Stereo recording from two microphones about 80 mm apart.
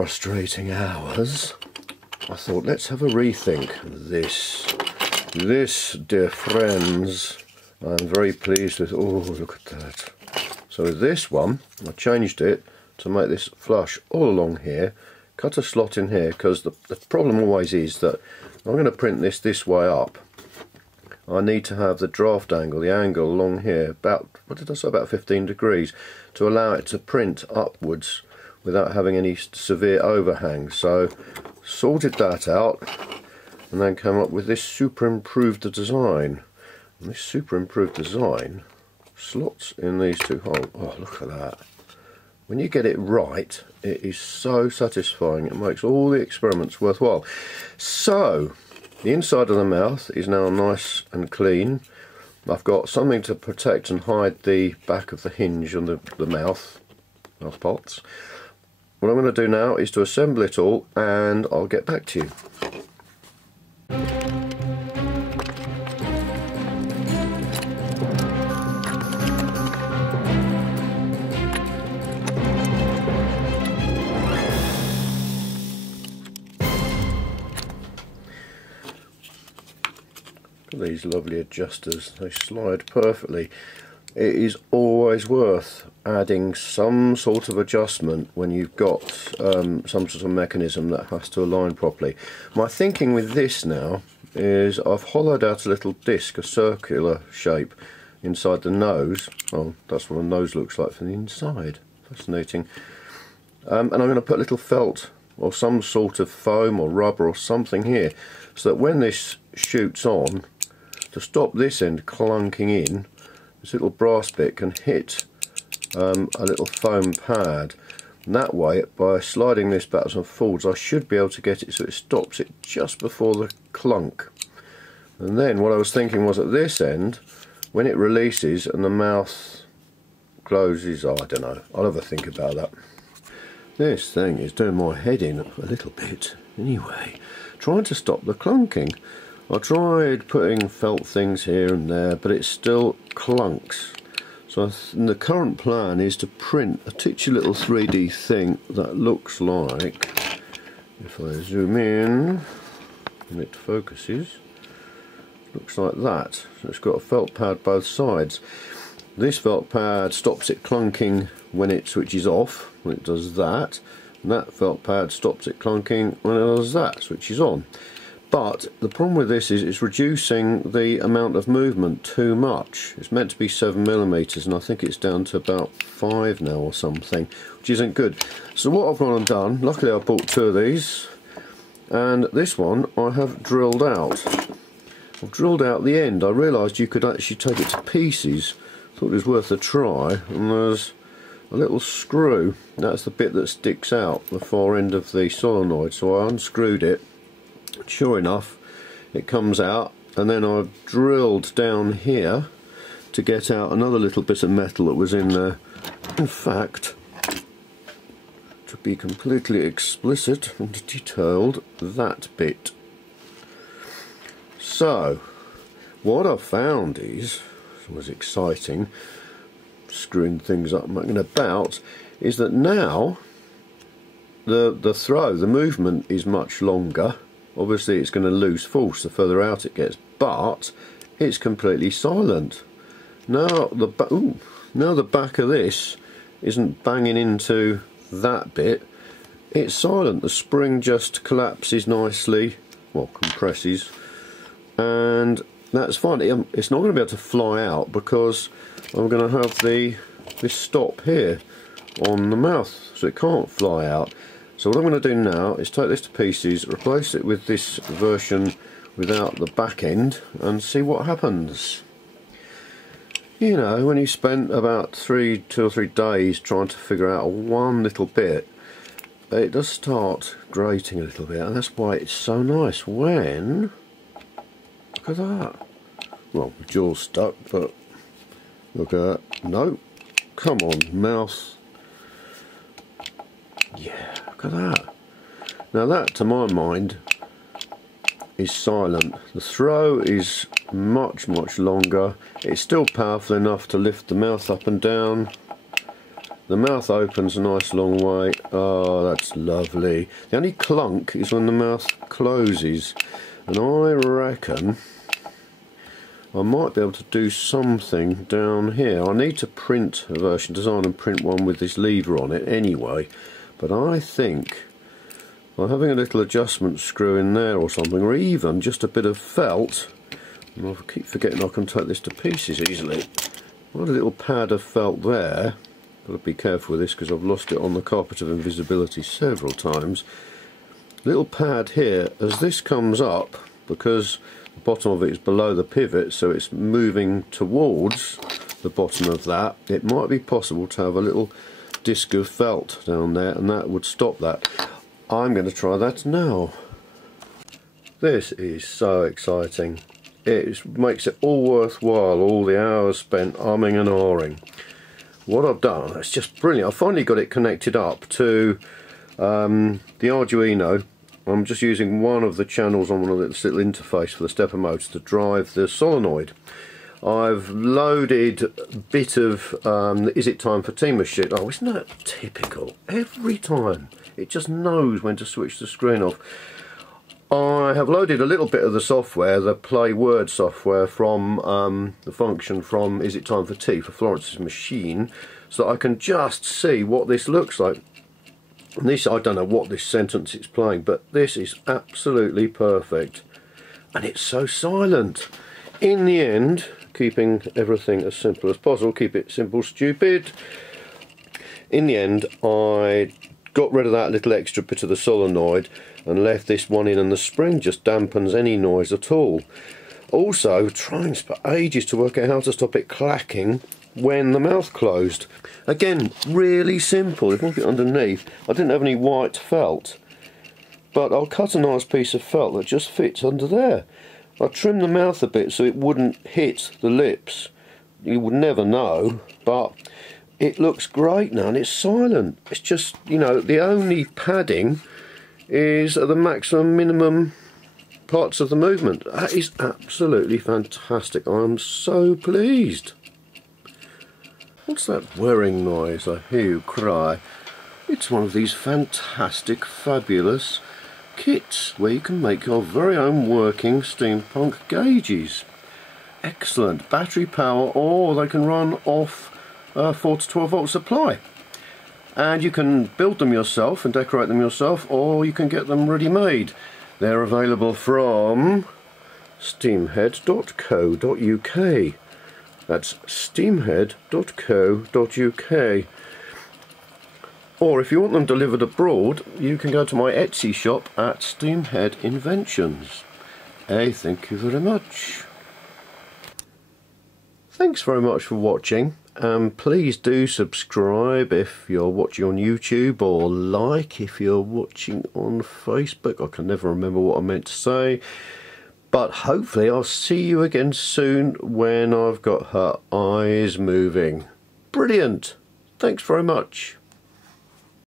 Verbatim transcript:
frustrating hours, I thought, let's have a rethink. This, this, dear friends, I'm very pleased with. Oh, look at that. So with this one, I changed it to make this flush all along here, cut a slot in here, because the, the problem always is that I'm going to print this this way up. I need to have the draft angle, the angle along here, about, what did I say, about fifteen degrees, to allow it to print upwards without having any severe overhang. So sorted that out and then came up with this super improved design. And this super improved design slots in these two holes. Oh, look at that. When you get it right, it is so satisfying. It makes all the experiments worthwhile. So the inside of the mouth is now nice and clean. I've got something to protect and hide the back of the hinge on the, the mouth, mouth parts. What I'm going to do now is to assemble it all, and I'll get back to you. These lovely adjusters, they slide perfectly. It is always worth adding some sort of adjustment when you've got um, some sort of mechanism that has to align properly. My thinking with this now is I've hollowed out a little disc, a circular shape inside the nose. Oh, that's what a nose looks like from the inside. Fascinating. Um, and I'm going to put a little felt or some sort of foam or rubber or something here, so that when this shoots on, to stop this end clunking in, this little brass bit can hit um, a little foam pad. And that way, by sliding this backwards and forwards, I should be able to get it so it stops it just before the clunk. And then what I was thinking was, at this end, when it releases and the mouth closes, oh, I don't know, I'll have a think about that. This thing is doing my head in a little bit. Anyway, trying to stop the clunking. I tried putting felt things here and there, but it still clunks. So the current plan is to print a titchy little three D thing that looks like, if I zoom in and it focuses, looks like that. So it's got a felt pad both sides. This felt pad stops it clunking when it switches off, when it does that, and that felt pad stops it clunking when it does that, switches on. But the problem with this is it's reducing the amount of movement too much. It's meant to be seven millimeters, and I think it's down to about five now or something, which isn't good. So what I've gone and done, luckily I bought two of these, and this one I have drilled out. I've drilled out the end. I realised you could actually take it to pieces. Thought it was worth a try, and there's a little screw. That's the bit that sticks out, the far end of the solenoid. So I unscrewed it. Sure enough, it comes out, and then I've drilled down here to get out another little bit of metal that was in there. In fact, to be completely explicit and detailed, that bit. So what I've found is, it was exciting, screwing things up and mucking about, is that now the the throw, the movement is much longer. Obviously it's going to lose force the further out it gets, but it's completely silent. Now the ba ooh, now the back of this isn't banging into that bit, it's silent. The spring just collapses nicely, well, compresses, and that's fine. It's not going to be able to fly out because I'm going to have the this stop here on the mouth, so it can't fly out. So what I'm going to do now is take this to pieces, replace it with this version without the back end, and see what happens. You know, when you spent about three, two or three days trying to figure out one little bit, it does start grating a little bit, and that's why it's so nice when, look at that, well, the jaw's stuck, but look at that, no, come on, mouse, yeah, look at that. Now that, to my mind, is silent. The throw is much much longer. It's still powerful enough to lift the mouth up and down. The mouth opens a nice long way. Oh, that's lovely. The only clunk is when the mouth closes, and I reckon I might be able to do something down here. I need to print a version, design and print one with this lever on it anyway, but I think by having a little adjustment screw in there or something, or even just a bit of felt, and I keep forgetting I can take this to pieces easily. I've got a little pad of felt there. Got to be careful with this because I've lost it on the carpet of invisibility several times. Little pad here, as this comes up, because the bottom of it is below the pivot, so it's moving towards the bottom of that, it might be possible to have a little disc of felt down there, and that would stop that. I'm going to try that now. This is so exciting. It makes it all worthwhile, all the hours spent umming and ahhing. What I've done, it's just brilliant. I finally got it connected up to um, the Arduino. I'm just using one of the channels on one of this little interface for the stepper motor to drive the solenoid. I've loaded a bit of um, Is It Time for Team shit. Oh, isn't that typical? Every time it just knows when to switch the screen off. I have loaded a little bit of the software, the Play Word software from um, the function from Is It Time for Tea for Florence's machine, so that I can just see what this looks like. And this, I don't know what this sentence it's playing, but this is absolutely perfect. And it's so silent. In the end, keeping everything as simple as possible, keep it simple, stupid. In the end, I got rid of that little extra bit of the solenoid and left this one in, and the spring just dampens any noise at all. Also, trying for ages to work out how to stop it clacking when the mouth closed. Again, really simple. If I look at it underneath, I didn't have any white felt, but I'll cut a nice piece of felt that just fits under there. I trimmed the mouth a bit so it wouldn't hit the lips. You would never know, but it looks great now, and it's silent. It's just, you know, the only padding is at the maximum minimum parts of the movement. That is absolutely fantastic. I'm so pleased. What's that whirring noise I hear you cry? It's one of these fantastic, fabulous kits where you can make your very own working steampunk gauges. Excellent. Battery power, or they can run off a four to twelve volt supply. And you can build them yourself and decorate them yourself, or you can get them ready-made. They're available from steamhead dot co dot U K. That's steamhead dot co dot U K. Or if you want them delivered abroad, you can go to my Etsy shop at Steamhead Inventions. Hey, thank you very much. Thanks very much for watching. Um, please do subscribe if you're watching on YouTube, or like if you're watching on Facebook. I can never remember what I meant to say. But hopefully I'll see you again soon when I've got her eyes moving. Brilliant. Thanks very much.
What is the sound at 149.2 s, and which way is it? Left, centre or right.
Speech, left.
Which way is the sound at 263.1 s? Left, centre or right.
Centre.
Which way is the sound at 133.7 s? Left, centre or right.
Left.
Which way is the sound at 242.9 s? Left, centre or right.
Left.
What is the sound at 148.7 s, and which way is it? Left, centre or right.
Speech, left.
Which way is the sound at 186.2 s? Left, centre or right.
Left.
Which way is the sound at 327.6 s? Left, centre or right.
Left.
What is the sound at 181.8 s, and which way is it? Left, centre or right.
Speech, left.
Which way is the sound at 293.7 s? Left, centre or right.
Left.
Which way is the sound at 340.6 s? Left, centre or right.
Left.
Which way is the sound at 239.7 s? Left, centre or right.
Left.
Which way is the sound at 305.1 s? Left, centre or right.
Centre.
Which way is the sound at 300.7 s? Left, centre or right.
Left.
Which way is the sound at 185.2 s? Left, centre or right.
Left.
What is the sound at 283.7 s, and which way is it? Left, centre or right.
Speech, left.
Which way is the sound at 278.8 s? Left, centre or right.
Left.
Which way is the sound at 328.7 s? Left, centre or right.
Left.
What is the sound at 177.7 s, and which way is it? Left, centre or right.
Speech, left.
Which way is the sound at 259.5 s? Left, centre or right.
Centre.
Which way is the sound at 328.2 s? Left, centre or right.
Left.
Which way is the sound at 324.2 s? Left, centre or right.
Left.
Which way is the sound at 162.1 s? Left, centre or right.
Left.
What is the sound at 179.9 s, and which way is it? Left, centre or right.
Speech, left.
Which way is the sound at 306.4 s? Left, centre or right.
Left.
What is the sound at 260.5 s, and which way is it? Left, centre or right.
Speech, left.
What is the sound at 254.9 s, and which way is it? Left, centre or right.
Speech, left.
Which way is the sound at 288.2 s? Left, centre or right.
Centre.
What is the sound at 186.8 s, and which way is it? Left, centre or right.
Speech, left.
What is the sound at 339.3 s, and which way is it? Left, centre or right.
Speech, left.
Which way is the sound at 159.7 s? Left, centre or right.
Left.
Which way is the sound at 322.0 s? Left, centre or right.
Centre.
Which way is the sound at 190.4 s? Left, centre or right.
Left.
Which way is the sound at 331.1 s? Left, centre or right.
Left.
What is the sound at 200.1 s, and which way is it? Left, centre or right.
Speech, left.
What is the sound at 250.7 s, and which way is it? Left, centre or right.
Speech, left.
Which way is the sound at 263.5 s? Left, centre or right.
Left.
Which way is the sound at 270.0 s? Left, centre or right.
Left.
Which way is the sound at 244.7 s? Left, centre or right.
Left.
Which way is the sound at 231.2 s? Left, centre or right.
Left.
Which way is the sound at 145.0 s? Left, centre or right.
Left.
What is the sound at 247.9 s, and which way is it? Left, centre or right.
Speech, left.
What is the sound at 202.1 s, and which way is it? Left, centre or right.
Speech, left.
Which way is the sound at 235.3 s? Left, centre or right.
Left.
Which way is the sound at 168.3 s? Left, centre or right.
Left.